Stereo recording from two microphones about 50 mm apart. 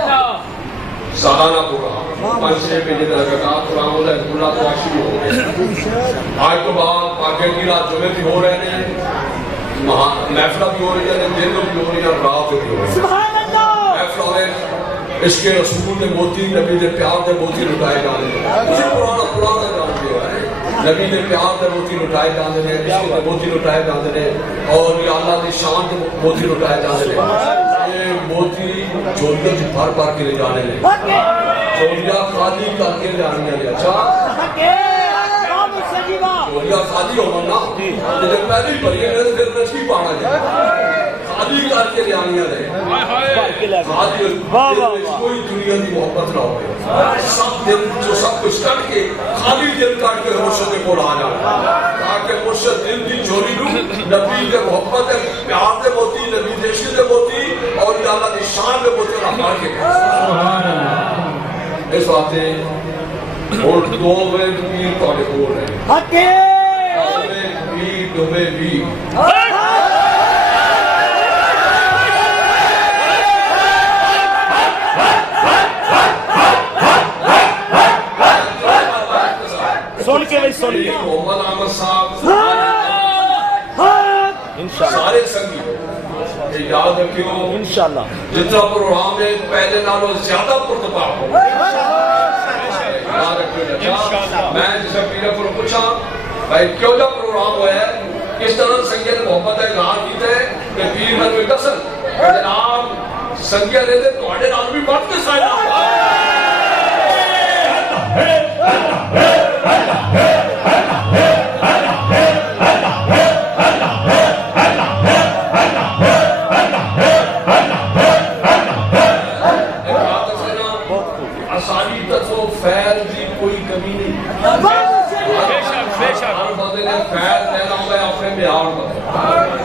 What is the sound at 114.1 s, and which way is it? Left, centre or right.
Dog, left.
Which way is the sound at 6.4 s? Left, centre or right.
Left.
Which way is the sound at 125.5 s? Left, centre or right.
Centre.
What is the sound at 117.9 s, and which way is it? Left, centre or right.
Music, left.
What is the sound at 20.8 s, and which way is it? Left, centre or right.
A man's voice, left.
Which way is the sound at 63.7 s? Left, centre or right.
Left.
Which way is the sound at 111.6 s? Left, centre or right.
Left.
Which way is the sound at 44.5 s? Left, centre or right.
Right.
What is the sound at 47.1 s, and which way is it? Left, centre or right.
A man's voice, left.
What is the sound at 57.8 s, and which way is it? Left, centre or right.
A man's voice, left.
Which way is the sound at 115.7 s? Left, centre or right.
Centre.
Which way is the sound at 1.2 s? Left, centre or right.
Left.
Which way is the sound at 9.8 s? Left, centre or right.
Left.